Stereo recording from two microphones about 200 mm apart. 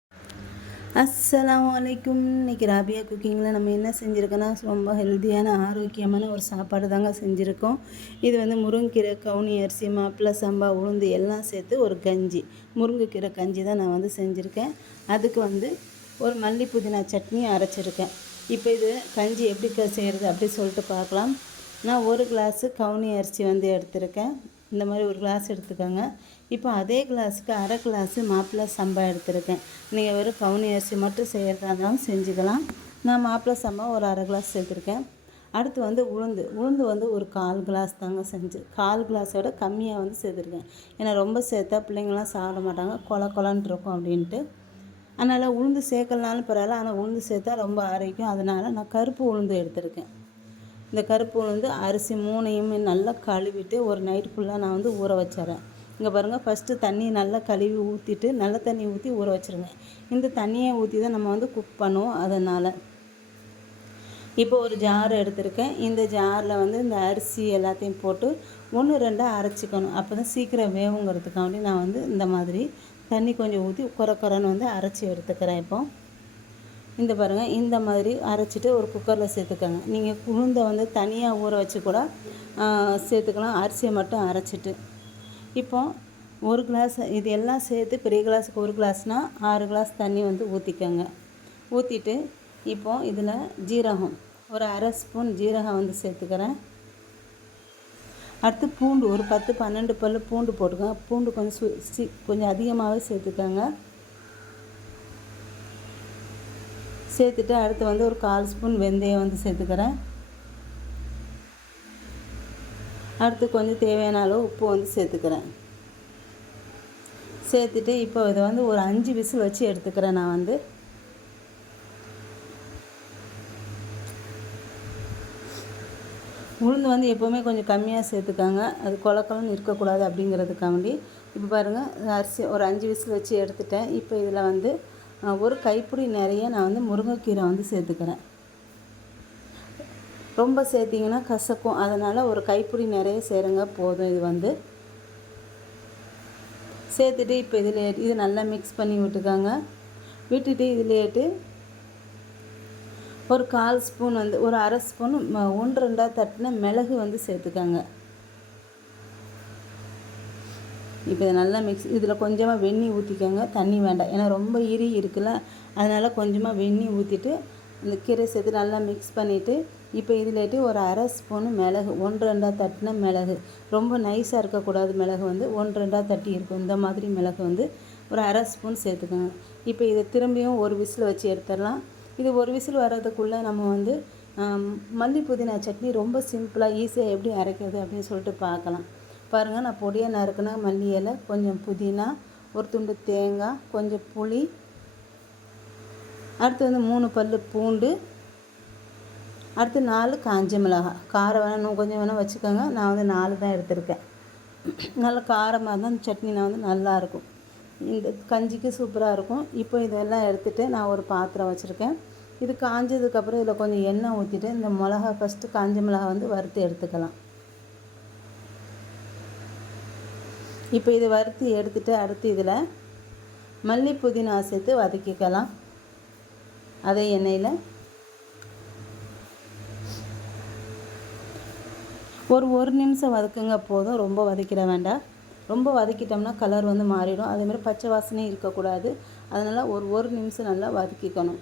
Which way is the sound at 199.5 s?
25° left (ahead or behind).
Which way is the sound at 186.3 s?
25° left (ahead or behind).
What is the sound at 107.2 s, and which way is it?
Speech, 30° left (ahead or behind).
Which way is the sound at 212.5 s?
25° left (ahead or behind).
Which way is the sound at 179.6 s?
30° left (ahead or behind).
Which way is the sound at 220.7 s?
25° left (ahead or behind).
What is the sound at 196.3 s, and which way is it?
A woman's voice, 25° left (ahead or behind).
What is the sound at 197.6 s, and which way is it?
A woman's voice, 30° left (ahead or behind).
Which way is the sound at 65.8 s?
30° left (ahead or behind).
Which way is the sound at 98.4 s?
35° left (ahead or behind).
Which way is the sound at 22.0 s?
30° left (ahead or behind).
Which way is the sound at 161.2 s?
25° left (ahead or behind).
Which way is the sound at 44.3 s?
30° left (ahead or behind).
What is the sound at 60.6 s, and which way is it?
A woman's voice, 30° left (ahead or behind).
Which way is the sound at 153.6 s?
25° left (ahead or behind).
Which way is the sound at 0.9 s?
45° left (ahead or behind).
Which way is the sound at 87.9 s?
35° left (ahead or behind).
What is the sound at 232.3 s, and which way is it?
A woman's voice, 25° left (ahead or behind).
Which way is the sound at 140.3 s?
20° left (ahead or behind).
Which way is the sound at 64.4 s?
30° left (ahead or behind).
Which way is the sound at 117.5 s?
25° left (ahead or behind).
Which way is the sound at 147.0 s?
30° left (ahead or behind).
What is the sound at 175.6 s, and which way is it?
A woman's voice, 25° left (ahead or behind).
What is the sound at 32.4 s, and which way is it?
A woman's voice, 25° left (ahead or behind).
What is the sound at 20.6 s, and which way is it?
Speech, 30° left (ahead or behind).